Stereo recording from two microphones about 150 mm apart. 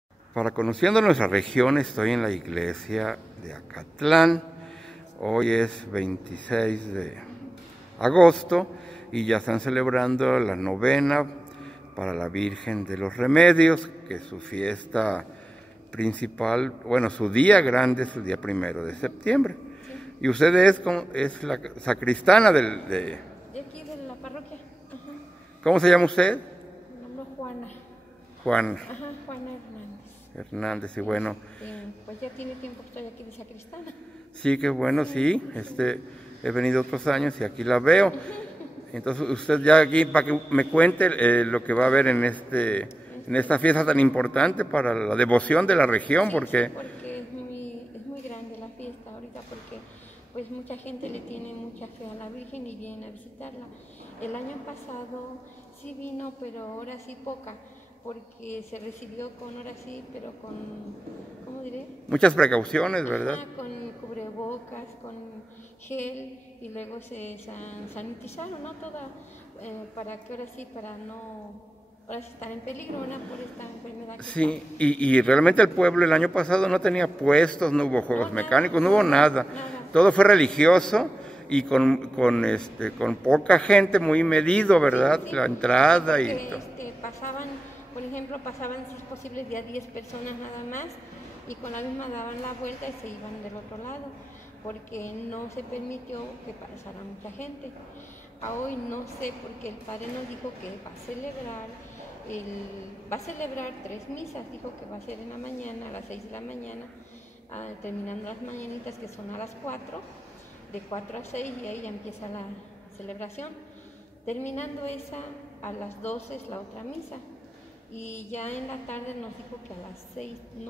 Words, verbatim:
Para Conociendo Nuestra Región, estoy en la iglesia de Acatlán. Hoy es veintiséis de agosto y ya están celebrando la novena para la Virgen de los Remedios, que es su fiesta principal, bueno, su día grande es el día primero de septiembre. Y usted es, es la sacristana del, de... de aquí, de la parroquia. Ajá. ¿Cómo se llama usted? Mi nombre es Juana. Juan. Ajá, Juana Hernández. Hernández, y bueno. Sí, pues ya tiene tiempo que estoy aquí de sacristana. Sí, qué bueno, sí. Este, he venido otros años y aquí la veo. Entonces usted ya aquí, para que me cuente eh, lo que va a haber en este, en esta fiesta tan importante para la devoción de la región, sí, porque... Sí, porque es muy, es muy grande la fiesta ahorita, porque pues mucha gente le tiene mucha fe a la Virgen y viene a visitarla. El año pasado sí vino, pero ahora sí poca, porque se recibió con, ahora sí, pero con, ¿cómo diré? Muchas precauciones, ¿verdad? Ah, con cubrebocas, con gel, y luego se san, sanitizaron, ¿no? Toda, eh, para que ahora sí, para no, ahora sí estar en peligro, ¿no? Por esta enfermedad. Que sí, y, y realmente el pueblo el año pasado no tenía puestos, no hubo juegos no, mecánicos, no, no hubo nada. nada. Todo fue religioso y con, con, este, con poca gente, muy medido, ¿verdad? Sí, sí. La entrada y que, todo. Este, pasaban... Por ejemplo, pasaban, si es posible, de a diez personas nada más, y con la misma daban la vuelta y se iban del otro lado, porque no se permitió que pasara mucha gente. A hoy no sé, porque el padre nos dijo que va a celebrar, el, va a celebrar tres misas, dijo que va a ser en la mañana, a las seis de la mañana, a, terminando las mañanitas, que son a las cuatro, de cuatro a seis, y ahí ya empieza la celebración. Terminando esa, a las doce es la otra misa. Y ya en la tarde nos dijo que a las seis, no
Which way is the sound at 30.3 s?
5° left (ahead or behind).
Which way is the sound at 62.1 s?
5° left (ahead or behind).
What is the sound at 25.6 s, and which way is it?
A man's voice, 5° left (ahead or behind).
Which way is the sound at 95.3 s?
15° left (ahead or behind).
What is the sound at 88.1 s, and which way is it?
Speech, 15° left (ahead or behind).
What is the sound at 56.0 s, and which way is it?
A man's voice, 10° left (ahead or behind).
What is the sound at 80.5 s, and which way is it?
A man's voice, 5° left (ahead or behind).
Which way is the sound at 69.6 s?
15° left (ahead or behind).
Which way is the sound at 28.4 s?
5° left (ahead or behind).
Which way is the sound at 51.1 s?
50° left (ahead or behind).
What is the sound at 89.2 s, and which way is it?
A woman's voice, 60° left (ahead or behind).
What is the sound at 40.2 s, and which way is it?
A man's voice, 10° left (ahead or behind).